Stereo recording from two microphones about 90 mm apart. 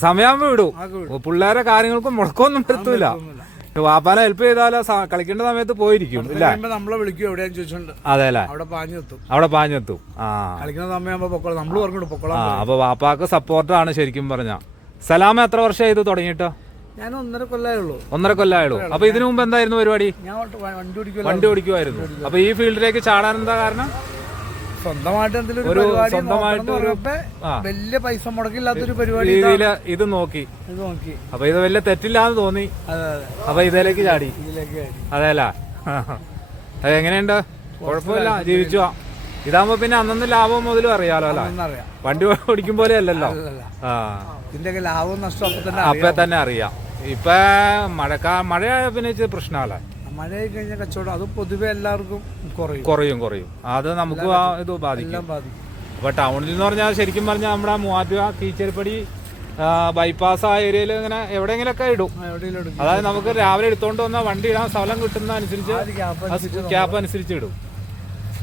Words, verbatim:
സമയമാകുമ്പോ വിടും. പിള്ളേരെ കാര്യങ്ങൾക്കും മുടക്കമൊന്നും വരുത്തൂല. വാപ്പാനെ ഹെൽപ്പ് ചെയ്താലോ കളിക്കേണ്ട സമയത്ത് പോയിരിക്കും. ഇല്ല നമ്മളെ വിളിക്കും എവിടെയാന്ന് ചോദിച്ചോണ്ട്. അതെ അല്ലേ, അവിടെ പാഞ്ഞെത്തും. അവിടെ പാഞ്ഞെത്തും. ആ കളിക്കുന്ന സമയമാകുമ്പോ പൊക്കോളാം, നമ്മള് പറഞ്ഞു പൊക്കോളാം. ആ അപ്പൊ വാപ്പാക്ക് സപ്പോർട്ടാണ് ശരിക്കും പറഞ്ഞ. സലാമ എത്ര വർഷമായി ഇത് തുടങ്ങിയിട്ടോ? ഞാൻ ഒന്നര കൊല്ലായുള്ളൂ. ഒന്നര കൊല്ലായുള്ളൂ. അപ്പൊ ഇതിനു മുമ്പ് എന്തായിരുന്നു പരിപാടി? ഞാൻ വണ്ടി ഓടിക്കുമായിരുന്നു. അപ്പൊ ഈ ഫീൽഡിലേക്ക് ചാടാൻ എന്താ കാരണം? സ്വന്തമായിട്ട് ഒരു സ്വന്തമായിട്ട് ഒരു വലിയ പൈസ മുടക്കില്ലാത്തൊരു പരിപാടി ഇത് നോക്കി നോക്കി അപ്പൊ ഇത് വലിയ തെറ്റില്ലാന്ന് തോന്നി. അപ്പൊ ഇതിലേക്ക് ചാടി. അതെല്ല, അത് എങ്ങനെയുണ്ട്? കുഴപ്പമില്ല, ജീവിച്ചു. ഇതാകുമ്പോ പിന്നെ അന്നന്ന് ലാഭം മുതലും അറിയാലോ അല്ല, വണ്ടി ഓടിക്കും പോലെ അല്ലല്ലോ. ആ ഇതിന്റെ ലാഭവും നഷ്ടം അപ്പൊ തന്നെ അറിയാം. ഇപ്പൊ മഴക്കാ മഴയായ പിന്നെ പ്രശ്നമല്ലേ, മഴയായി കഴിഞ്ഞാൽ കച്ചവടം അത് പൊതുവെ എല്ലാവർക്കും കുറയും കുറയും കുറയും അത് നമുക്ക് ഇത് ബാധിക്കും. അപ്പൊ ടൗണിൽ എന്ന് പറഞ്ഞാൽ ശരിക്കും പറഞ്ഞാൽ നമ്മുടെ മൂവാറ്റുപുഴ കീച്ചേരിപ്പടി ബൈപ്പാസ് ആ ഏരിയയിൽ ഇങ്ങനെ എവിടെയെങ്കിലൊക്കെ ഇടും. അതായത് നമുക്ക് രാവിലെ എടുത്തോണ്ട് വന്നാൽ വണ്ടി ഇടാൻ സ്ഥലം കിട്ടുന്ന അനുസരിച്ച് ക്യാപ്പ് അനുസരിച്ച് ഇടും.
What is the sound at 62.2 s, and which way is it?
A man's voice, 10° left (ahead or behind).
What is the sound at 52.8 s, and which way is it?
Speech, 10° right (ahead or behind).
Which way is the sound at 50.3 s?
20° left (ahead or behind).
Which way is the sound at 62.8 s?
10° right (ahead or behind).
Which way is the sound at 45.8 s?
15° right (ahead or behind).